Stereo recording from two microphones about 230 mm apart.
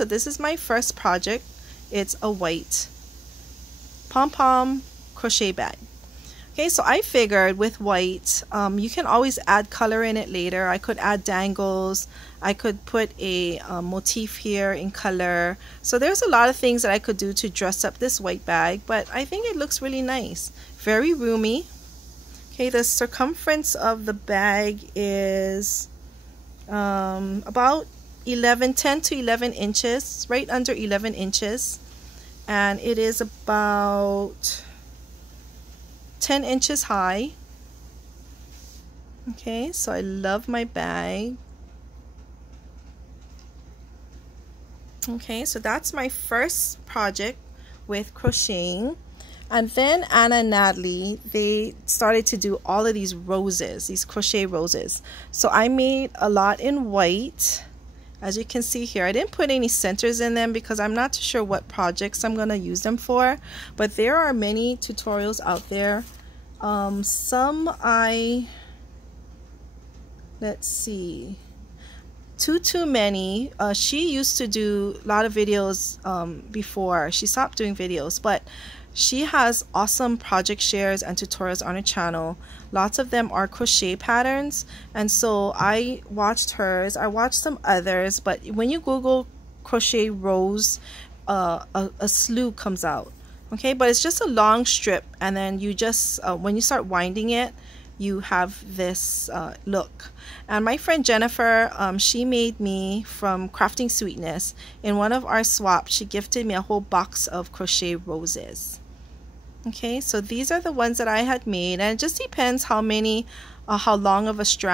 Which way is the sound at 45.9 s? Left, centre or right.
Centre.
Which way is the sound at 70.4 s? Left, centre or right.
Centre.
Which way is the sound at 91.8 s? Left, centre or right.
Centre.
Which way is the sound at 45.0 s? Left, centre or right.
Centre.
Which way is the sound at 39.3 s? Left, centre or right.
Centre.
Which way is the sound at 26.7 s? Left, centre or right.
Centre.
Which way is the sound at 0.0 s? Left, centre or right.
Centre.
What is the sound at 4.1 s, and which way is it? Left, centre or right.
Speech, centre.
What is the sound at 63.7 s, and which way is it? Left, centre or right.
Speech, centre.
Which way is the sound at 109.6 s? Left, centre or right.
Centre.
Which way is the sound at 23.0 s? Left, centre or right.
Centre.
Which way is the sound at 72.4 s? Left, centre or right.
Centre.